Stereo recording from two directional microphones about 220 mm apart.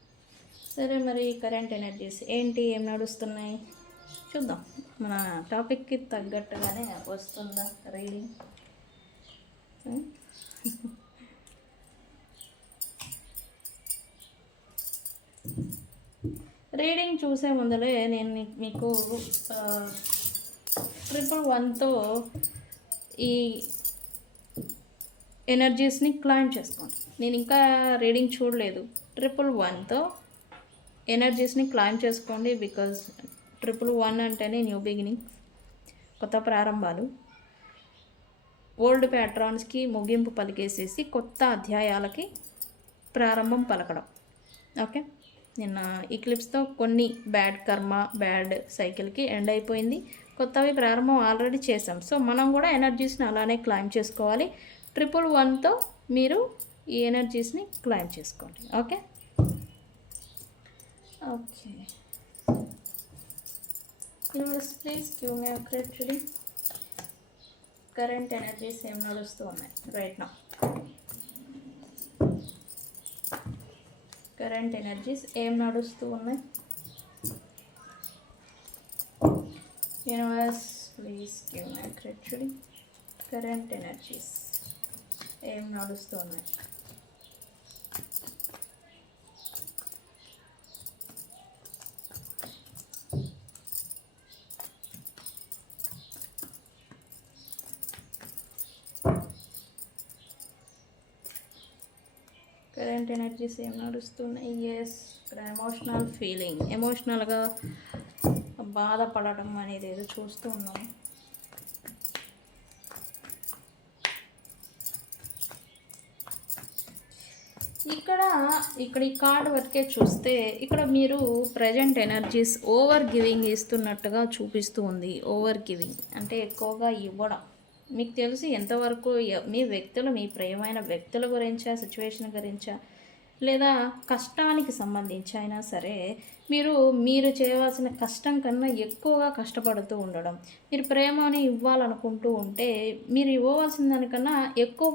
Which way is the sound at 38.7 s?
45° left (ahead or behind).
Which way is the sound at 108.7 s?
40° left (ahead or behind).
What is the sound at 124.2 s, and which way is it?
A woman's voice, 45° left (ahead or behind).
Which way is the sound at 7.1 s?
25° left (ahead or behind).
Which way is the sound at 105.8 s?
40° left (ahead or behind).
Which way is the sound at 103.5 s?
40° left (ahead or behind).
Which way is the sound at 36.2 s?
40° left (ahead or behind).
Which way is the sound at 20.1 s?
Centre (ahead or behind).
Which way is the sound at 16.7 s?
40° left (ahead or behind).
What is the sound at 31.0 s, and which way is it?
Speech, 45° left (ahead or behind).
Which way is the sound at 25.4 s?
40° left (ahead or behind).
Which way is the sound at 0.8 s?
40° left (ahead or behind).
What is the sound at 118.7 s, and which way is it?
A woman's voice, 40° left (ahead or behind).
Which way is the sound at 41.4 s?
40° left (ahead or behind).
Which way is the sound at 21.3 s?
40° left (ahead or behind).